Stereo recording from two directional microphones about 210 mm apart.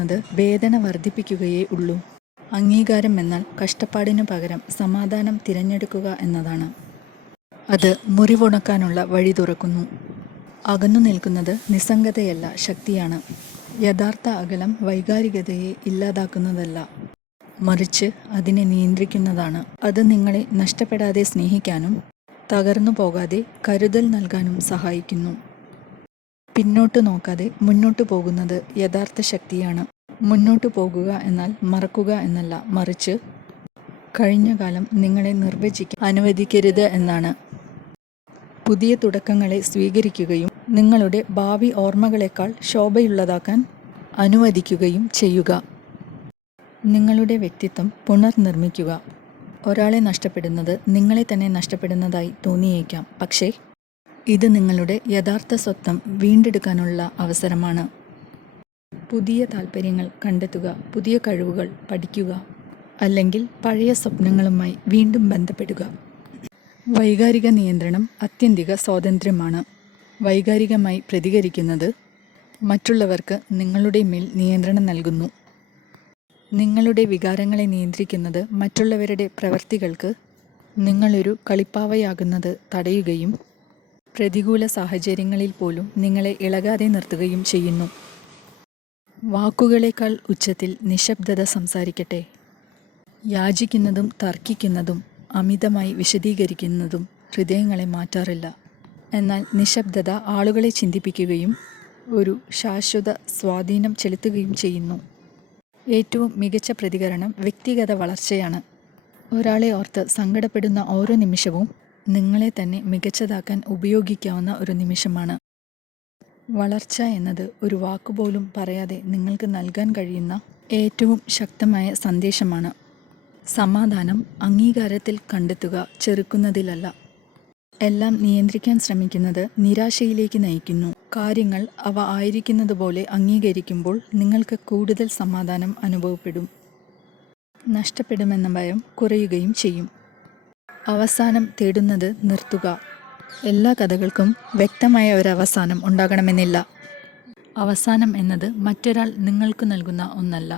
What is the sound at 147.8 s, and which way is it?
A woman's voice, 90° left.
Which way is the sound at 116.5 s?
40° left (ahead or behind).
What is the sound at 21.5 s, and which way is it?
Speech, 40° left (ahead or behind).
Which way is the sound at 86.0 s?
45° left (ahead or behind).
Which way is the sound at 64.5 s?
40° left (ahead or behind).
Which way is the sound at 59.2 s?
40° left (ahead or behind).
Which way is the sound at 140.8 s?
45° left (ahead or behind).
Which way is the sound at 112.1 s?
40° left (ahead or behind).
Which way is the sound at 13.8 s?
45° left (ahead or behind).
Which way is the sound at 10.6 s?
40° left (ahead or behind).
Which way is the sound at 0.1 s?
40° left (ahead or behind).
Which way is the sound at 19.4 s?
40° left (ahead or behind).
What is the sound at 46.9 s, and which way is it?
Speech, 40° left (ahead or behind).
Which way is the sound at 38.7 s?
40° left (ahead or behind).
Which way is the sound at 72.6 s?
60° left (ahead or behind).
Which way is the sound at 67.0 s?
60° left (ahead or behind).